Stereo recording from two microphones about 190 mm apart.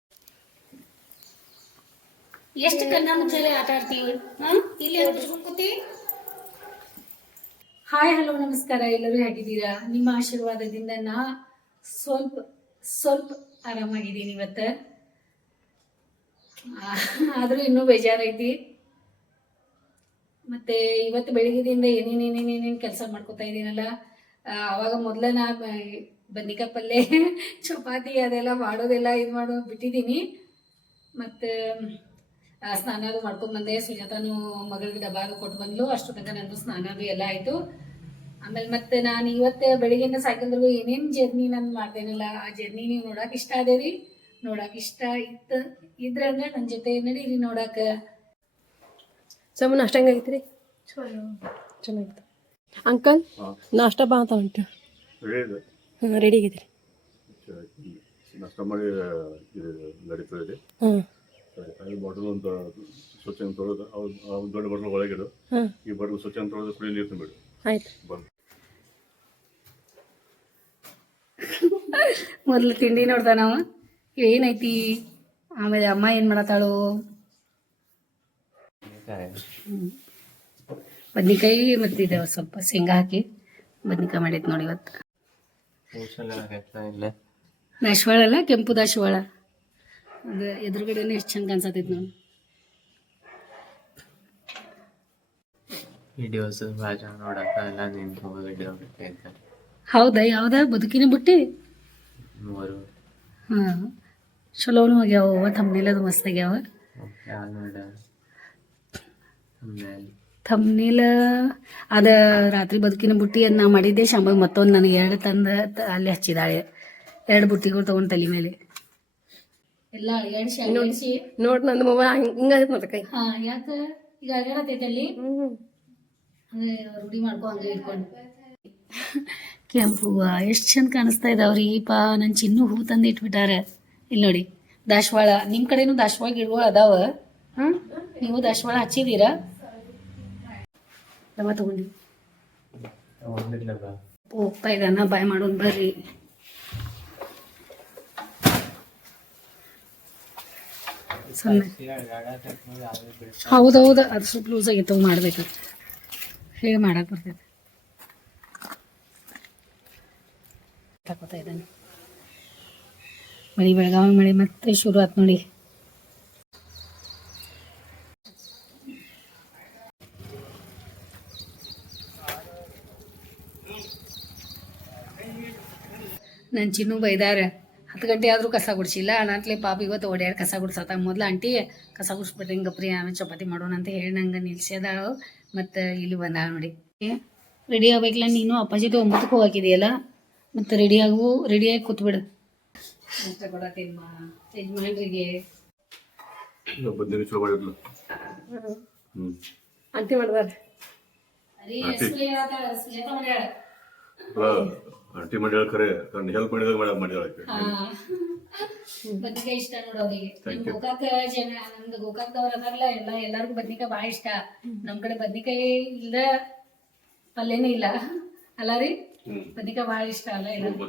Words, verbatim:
ಎಷ್ಟು ಕಣ್ಣ ಮುಚ್ಚಾಲೆ ಆಟ ಆಡ್ತೀವಿ ಇಲ್ಲಿ ಕೂತಿ. ಹಾಯ್ ಹಲೋ ನಮಸ್ಕಾರ, ಎಲ್ಲರೂ ಹೇಗಿದ್ದೀರಾ? ನಿಮ್ಮ ಆಶೀರ್ವಾದದಿಂದ ನಾ ಸ್ವಲ್ಪ ಸ್ವಲ್ಪ ಆರಾಮಾಗಿದ್ದೀನಿ. ಇವತ್ತು ಆದರೂ ಇನ್ನೂ ಬೇಜಾರೈತಿ. ಮತ್ತು ಇವತ್ತು ಬೆಳಗ್ಗೆದಿಂದ ಏನೇನೇನೇನೇನೇನು ಕೆಲಸ ಮಾಡ್ಕೊತಾ ಇದ್ದೀನಲ್ಲ, ಆವಾಗ ಮೊದಲ ನಾ ಬದ್ನಿಕಾಯಿ ಪಲ್ಯ ಚಪಾತಿ ಅದೆಲ್ಲ ಮಾಡೋದೆಲ್ಲ ಇದು ಮಾಡೋ ಬಿಟ್ಟಿದ್ದೀನಿ. ಮತ್ತು ಸ್ನಾನ ಅದು ಮಾಡ್ಕೊಂಡು ಬಂದೆ. ಸುಜಾತಾನು ಮಗಳಿಗೆ ಡಬ್ಬಾಗ ಕೊಟ್ಟು ಬಂದ್ಲು. ಅಷ್ಟು ತನಕ ನಂದು ಸ್ನಾನ ಅದು ಎಲ್ಲ ಆಯಿತು. ಆಮೇಲೆ ಮತ್ತೆ ನಾನು ಇವತ್ತು ಬೆಳಗ್ಗೆಯಿಂದ ಸಾಯಂಕಾಲದವರೆಗೂ ಏನೇನು ಜರ್ನಿ ನಾನು ಮಾಡ್ತೇನಲ್ಲ, ಆ ಜರ್ನಿ ನೀವು ನೋಡೋಕೆ ಇಷ್ಟ ಅದೇ ರೀ. ನೋಡೋಕೆ ಇಷ್ಟ ಇತ್ತು ಇದ್ರಂದ್ರೆ ನನ್ನ ಜೊತೆ ನಡೀರಿ ನೋಡೋಕೆ. ಸಮ ನಾಷ್ಟ ಹೆಂಗಾಗಿತ್ತು ರೀ? ಚಲೋ ಚೆನ್ನಾಗಿತ್ತು. ಅಂಕಲ್ ನಾಷ್ಟ ಬಾ ಅಂತ ಉಂಟು. ಹಾಂ ರೆಡಿ ಆಗೈತೆ ರೀ. ನಾಷ್ಟ ಮಾಡಿ ನಡೀತದೆ. ಹಾಂ ಬಾಟಲ್ ಅಂತ ಸ್ವಚ್ಛ ತೊಳೆದು ದೊಡ್ಡ ಬಾಟಲ್ ಒಳಗಿಡು. ಈ ಬಾಟಲ್ ಸ್ವಚ್ಛ ತೊಳೆದು ಕುಡಿ ನೀರು ತುಂಬಿಡು. ಆಯ್ತು. ಬಂದು ಮೊದಲು ತಿಂಡಿ ನೋಡ್ದ ನಾವು ಏನೈತಿ. ಆಮೇಲೆ ಅಮ್ಮ ಏನು ಮಾಡತ್ತಾಳು, ಬದ್ನಿಕಾಯಿ ಮತ್ತು ಇದೆ ಸ್ವಲ್ಪ ಶೇಂಗಾ ಹಾಕಿ ಬದ್ನಿಕಾಯಿ ಮಾಡೈತಿ ನೋಡಿ ಇವತ್ತು. ದಾಸವಾಳ ಅಲ್ಲ, ಕೆಂಪು ದಾಸವಾಳ. ಅದು ಎದುರುಗಡೆನೇ ಎಷ್ಟು ಚಂದ ಕಾಣಿಸತೈತಿ ನಾವು. ವಿಡಿಯೋಸ್ ಭಾಜ ನೋಡಕ ಎಲ್ಲ ನಿಂತು ವಿಡಿಯೋ ಬಿಡ್ತಾ ಇದ್ದಾರೆ. ಹೌದಾ? ಯಾವ್ದ ಬದುಕಿನ ಬುಟ್ಟಿ? ಮೂರು. ಹಾಂ ಚಲೋನು ಆಗ್ಯಾವ. ಥಂಬ್ನೇಲ್ ಅದು ಮಸ್ತ್ ಆಗ್ಯಾವ. ಥಂಬ್ನೇಲ್ ಅದ ರಾತ್ರಿ ಬದುಕಿನ ಬುಟ್ಟಿ ಅದು ನಾ ಮಾಡಿದ್ದೆ. ಶಾಂಬಾಗ ಮತ್ತೊಂದು ನನಗೆ ಎರಡು ತಂದು ಅಲ್ಲಿ ಹಚ್ಚಿದಾಳೆ. ಎರಡು ಬುಟ್ಟಿಗಳು ತೊಗೊಂಡು ತಲೆ ಮೇಲೆ ಎಲ್ಲ ಎರಡು ಶಾಲೆ ನೋಡಿ ನಂದು ಮೊಬೈಲ್ ಹಿಂಗಾಗೈತೆ ಮತ್ತೆ ಕೈ. ಹಾಂ ಯಾಕೆ ಈಗ ಅಡ್ಯಾಡತೈತೆ ಅಲ್ಲಿ ಅಂದರೆ ರೂಢಿ ಮಾಡ್ಕೊ ಹಂಗೆ ಇಟ್ಕೊಂಡು. ಕೆಂಪು ಹೂವು ಎಷ್ಟು ಚಂದ ಕಾಣಿಸ್ತಾ ಇದಾವ್ರಿ. ಪಾ ನನ್ನ ಚಿನ್ನು ಹೂ ತಂದು ಇಟ್ಬಿಟ್ಟಾರೆ. ಇಲ್ಲಿ ನೋಡಿ ದಾಸವಾಳ. ನಿಮ್ಮ ಕಡೆನೂ ದಾಸವಾಳ ಗಿಡಗಳು ಅದಾವ? ಹಾಂ ನೀವು ದಾಸವಾಳ ಹಚ್ಚಿದ್ದೀರಾ? ಯಾವ ತಗೊಂಡಿ? ಹೋಗ್ತಾ ಇದ್ದಾನ ಬಾಯ್ ಮಾಡೋಣ ಬರ್ರಿ. ಹೌದೌದು ಅದು ಸ್ವಲ್ಪ ಲೂಸ್ ಆಗಿತ್ತು ಮಾಡ್ಬೇಕು. ಹೇಗೆ ಮಾಡಕ್ಕೆ ಬರ್ತೈತೆ. ತಗೋತಾ ಇದ್ದಾನೆ. ಮಳೆ ಬೆಳಗಾವಿ ಮಳೆ ಮತ್ತೆ ಶುರು ಆಯ್ತು ನೋಡಿ. ನನ್ನ ಚಿನ್ನು ಬೈದಾರ. ಹತ್ತು ಗಂಟೆ ಆದರೂ ಕಸ ಗುಡಿಸಿಲ್ಲ ಅನ್ನತ್ಲೆ ಪಾಪ ಇವತ್ತು ಓಡ್ಯಾಡ ಕಸ ಗುಡ್ಸತ್ತ. ಮೊದಲು ಆಂಟಿ ಕಸ ಗುಡಿಸ್ಬಿಟ್ರಿ ಹಿಂಗಪ್ರಿ ಆಮೇಲೆ ಚಪಾತಿ ಮಾಡೋಣ ಅಂತ ಹೇಳಿ ನಂಗೆ ನಿಲ್ಸ್ಯದಾಳು. ಮತ್ತು ಇಲ್ಲಿ ಬಂದಾಳ ನೋಡಿ. ರೆಡಿ ಆಗ್ಬೇಕಲ್ಲ ನೀನು. ಅಪ್ಪಾಜಿದು ಒಂಬತ್ತಕ್ಕೆ ಹೋಗಿದೆಯಲ್ಲ, ಮತ್ತು ರೆಡಿ ಆಗು ರೆಡಿಯಾಗಿ ಕೂತ್ಬಿಡು. ಅಷ್ಟ ಕೊಡತ್ತೇಮ್ಮ ಯಜಮಾನ್ರಿಗೆ ಆಂಟಿ ಮಾಡಿದಾರೆ. ಆಂಟಿ ಮಾಡ್ಯಾಳ ಖರೆ, ಹೆಲ್ಪ್ ಮಾಡಿದಾಗ ಮೇಡಮ್ ಮಾಡ್ಯಾಳ. ಬದ್ನಿಕಾಯಿ ಇಷ್ಟ ನೋಡು ಅವರಿಗೆ. ಗೋಕಾಕ ಜನ ನಮ್ದು ಗೋಕಾಕ್ದವ್ರು ಅದಾರಲ್ಲ ಎಲ್ಲ ಎಲ್ಲರಿಗೂ ಬದ್ನಿಕಾಯಿ ಭಾಳ ಇಷ್ಟ. ನಮ್ಮ ಕಡೆ ಬದ್ನಿಕಾಯಿ ಇಲ್ದ ಪಲ್ಯನೇ ಇಲ್ಲ ಅಲ್ಲ ರೀ. ಬದ್ನಿಕಾಯಿ ಭಾಳ ಇಷ್ಟ ಅಲ್ಲ ಎಲ್ಲರಿಗೂ.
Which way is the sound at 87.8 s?
5° left (ahead or behind).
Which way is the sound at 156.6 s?
5° left (ahead or behind).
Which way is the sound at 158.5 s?
15° right (ahead or behind).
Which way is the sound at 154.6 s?
20° left (ahead or behind).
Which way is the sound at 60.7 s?
35° right (ahead or behind).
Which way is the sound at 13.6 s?
5° left (ahead or behind).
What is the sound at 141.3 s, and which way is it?
A woman's voice, 10° right (ahead or behind).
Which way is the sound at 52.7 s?
25° right (ahead or behind).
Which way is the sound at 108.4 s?
10° left (ahead or behind).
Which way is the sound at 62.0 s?
5° right (ahead or behind).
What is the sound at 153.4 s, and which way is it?
Speech, 20° left (ahead or behind).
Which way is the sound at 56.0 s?
40° right (ahead or behind).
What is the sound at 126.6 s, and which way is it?
A woman's voice, 20° right (ahead or behind).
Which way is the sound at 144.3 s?
5° right (ahead or behind).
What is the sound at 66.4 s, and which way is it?
Speech, 5° right (ahead or behind).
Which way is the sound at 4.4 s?
40° left (ahead or behind).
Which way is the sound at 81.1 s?
10° right (ahead or behind).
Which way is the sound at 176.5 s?
Centre (ahead or behind).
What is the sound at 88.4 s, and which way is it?
Speech, centre (ahead or behind).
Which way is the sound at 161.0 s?
5° right (ahead or behind).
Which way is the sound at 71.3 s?
10° right (ahead or behind).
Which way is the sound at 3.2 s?
60° left (ahead or behind).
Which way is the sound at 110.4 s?
10° left (ahead or behind).